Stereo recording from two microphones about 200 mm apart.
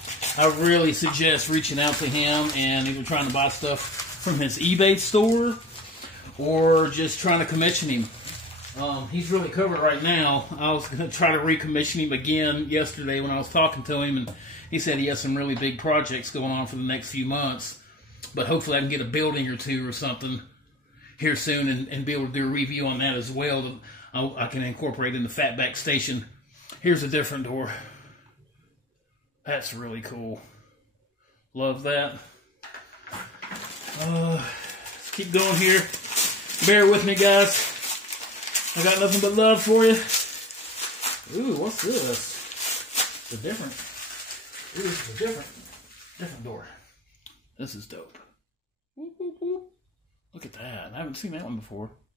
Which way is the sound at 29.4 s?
40° left (ahead or behind).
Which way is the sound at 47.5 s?
35° left (ahead or behind).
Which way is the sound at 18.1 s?
45° left (ahead or behind).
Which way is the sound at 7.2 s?
35° left (ahead or behind).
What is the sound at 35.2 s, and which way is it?
Speech, 35° left (ahead or behind).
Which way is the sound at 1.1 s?
35° left (ahead or behind).